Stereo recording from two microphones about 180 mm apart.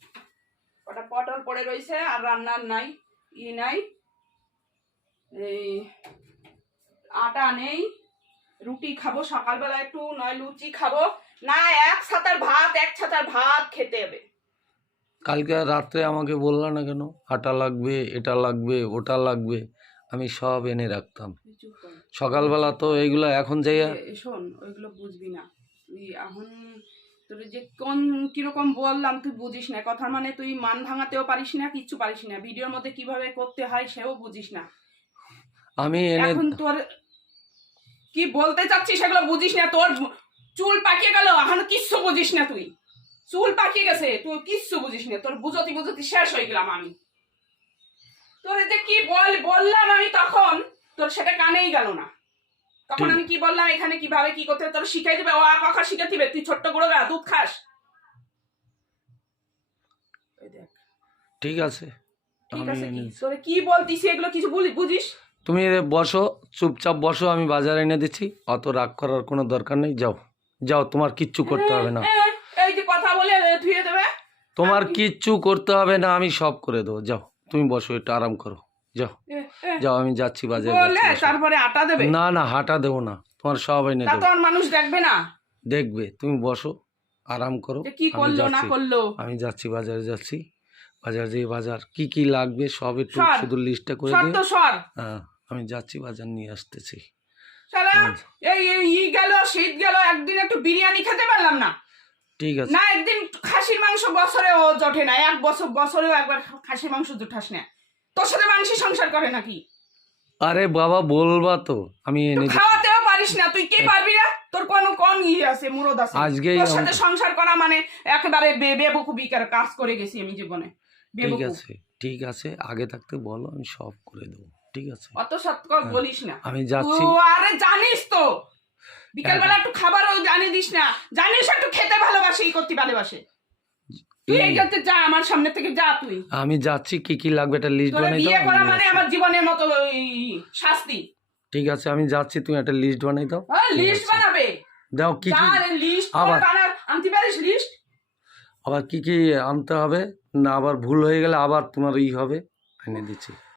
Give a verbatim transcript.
কটা পটল পড়ে রয়েছে আর রান্নার নাই ই নাই, এই আটা নেই, রুটি খাবো সকালবেলা একটু, নয় লুচি খাবো না, এক ছাতার ভাত এক ছাতার ভাত খেতে হবে। কালকে রাত্রে আমাকে বললা না কেন আটা লাগবে, এটা লাগবে, ওটা লাগবে, আমি সব এনে রাখতাম সকালবেলা। তো এইগুলো এখন যাইয়া শোন, ওইগুলো বুঝবি না তুই। এখন তোর যে কোন কিরকম বললাম তুই বুঝিস না কথা, মানে তুই মান ভাঙাতেও পারিস না, কিচ্ছু পারিস না, ভিডিওর মধ্যে কিভাবে করতে হয় সেও বুঝিস না। আমি এখন তোর কি বলতে চাচ্ছিস সেগুলো বুঝিস না, তোর চুল পাকিয়ে গেল এখন কিচ্ছু বুঝিস না, তুই চুল পাকিয়ে গেছে তুই কিচ্ছু বুঝিস না, তোর বুঝতি বুঝতি শেষ হয়ে গেলাম আমি। তোর যে কি বল বললাম আমি তখন তোর সেটা কানেই গেল না, তখন আমি কি বললাম এখানে কিভাবে কি করতে তোর শিখাই দিবে, ও আঁকা শিখাই দিবে, তুই ছোট্ট বড় গা দুধ খাস। ঠিক আছে ঠিক আছে, তোরে কি বলতিস এগুলো কিছু বুঝিস? তুমি বসো চুপচাপ বসো, আমি বাজারে এনে দিচ্ছি, অত রাগ করার কোনো দরকার নেই, যাও যাও, তোমার কিচ্ছু করতে হবে না। এই যে কথা বলে ধুয়ে দেবে, তোমার কিচ্ছু করতে হবে না, আমি সব করে দেবো, যাও তুমি বসো একটু আরাম করো, যাও যাও, আমি যাচ্ছি বাজারে। তারপরে আটা দেবে? না না হাঁটা দেবো না, তোমার সব এনে দেবো, মানুষ দেখবে না, দেখবে, তুমি বসো আরাম করো। কি করলো না করলো, আমি যাচ্ছি বাজারে যাচ্ছি, বাজার যেয়ে বাজার কি কি লাগবে সব একটু শুধু লিস্টটা করে দিই। হ্যাঁ আমি যাচ্ছি বাজার নিয়ে আসতেছি। এই ই গেল শীত গেল, একদিন একটু বিরিয়ানি খেতে পারলাম না। ঠিক আছে না, একদিন খাসির মাংস বছরেও জোটে না, এক বছর বছরেও একবার খাসির মাংস জোটাস না, তোর সাথে মানুষই সংসার করে নাকি? আরে বাবা বলবা তো, আমি এনে খাওয়াতেও পারিস না, তুই কি পারবি না? তোর কোন কোন ই আছে মুরদ আছে? আজকে তোর সাথে সংসার করা মানে একেবারে বেবকুবি কাজ করে গেছি আমি জীবনে। ঠিক আছে ঠিক আছে, আগে থাকতে বলো, আমি সব করে দেবো। ঠিক আছে অত সত্য বলিস না, আমি যাচ্ছি। আরে জানিস তো বিকালবেলা একটু খাবারও জানি দিস না, জানিস একটু খেতে ভালোবাসে, ই করতে ভালোবাসে, তুই এই করতে যা, আমার সামনে থেকে যা তুই। আমি যাচ্ছি, কি কি লাগবে একটা লিস্ট বানাই দাও। বিয়ে করা মানে আমার জীবনের মতো শাস্তি। ঠিক আছে আমি যাচ্ছি, তুমি একটা লিস্ট বানাই দাও। হ্যাঁ লিস্ট বানাবে, দাও কি কি লিস্ট বানা, আনতে পারিস লিস্ট? আবার কি কি আনতে হবে না, আবার ভুল হয়ে গেলে আবার তোমার ই হবে, এনে দিচ্ছি।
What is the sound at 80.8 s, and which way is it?
A woman's voice, 10° right (ahead or behind).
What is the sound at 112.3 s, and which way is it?
Speech, 15° right (ahead or behind).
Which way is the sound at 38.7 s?
20° right (ahead or behind).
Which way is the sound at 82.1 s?
Centre (ahead or behind).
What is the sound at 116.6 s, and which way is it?
Speech, 15° right (ahead or behind).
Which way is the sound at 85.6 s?
Centre (ahead or behind).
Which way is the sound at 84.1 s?
15° right (ahead or behind).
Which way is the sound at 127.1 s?
15° right (ahead or behind).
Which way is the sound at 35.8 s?
Centre (ahead or behind).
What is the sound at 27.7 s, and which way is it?
Speech, 20° right (ahead or behind).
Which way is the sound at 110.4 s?
Centre (ahead or behind).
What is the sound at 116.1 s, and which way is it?
Speech, 5° right (ahead or behind).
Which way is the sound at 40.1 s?
25° right (ahead or behind).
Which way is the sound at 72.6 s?
20° right (ahead or behind).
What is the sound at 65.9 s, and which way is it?
Speech, centre (ahead or behind).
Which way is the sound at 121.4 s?
5° right (ahead or behind).